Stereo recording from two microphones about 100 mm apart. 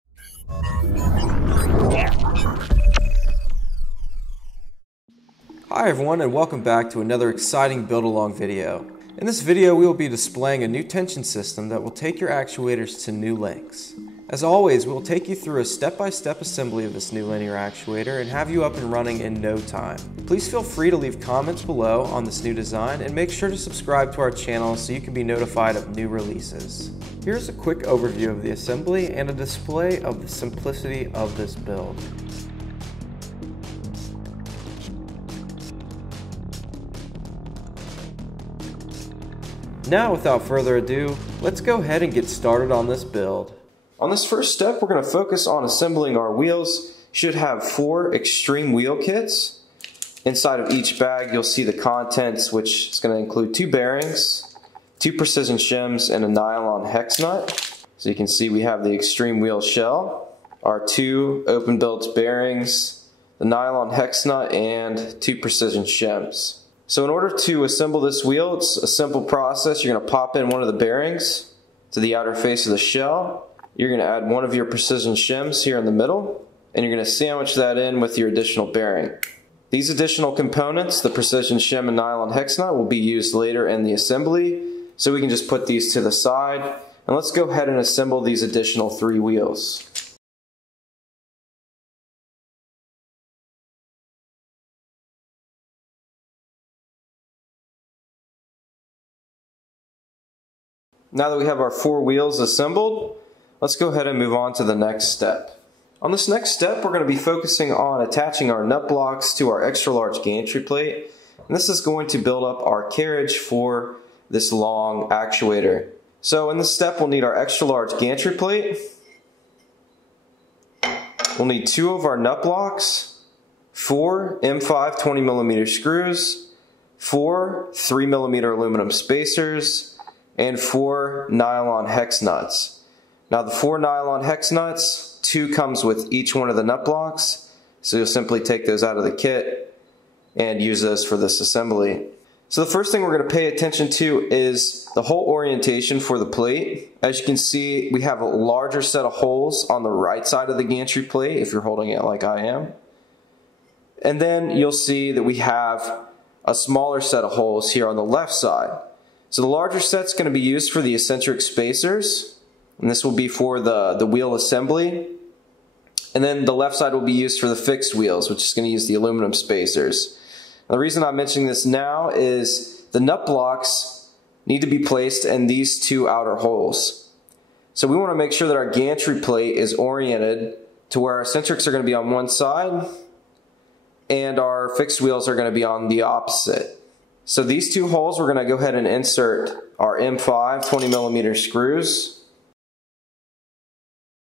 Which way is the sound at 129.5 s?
35° left (ahead or behind).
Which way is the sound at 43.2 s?
Centre (ahead or behind).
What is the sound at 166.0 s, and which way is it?
Speech, 40° left (ahead or behind).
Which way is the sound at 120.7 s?
5° left (ahead or behind).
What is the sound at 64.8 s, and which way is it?
Speech, 40° left (ahead or behind).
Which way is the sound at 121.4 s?
35° left (ahead or behind).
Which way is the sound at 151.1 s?
45° left (ahead or behind).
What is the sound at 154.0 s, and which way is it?
Speech, 45° left (ahead or behind).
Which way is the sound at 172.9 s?
40° left (ahead or behind).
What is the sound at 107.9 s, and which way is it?
Speech, 35° left (ahead or behind).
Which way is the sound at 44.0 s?
45° left (ahead or behind).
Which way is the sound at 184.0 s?
45° left (ahead or behind).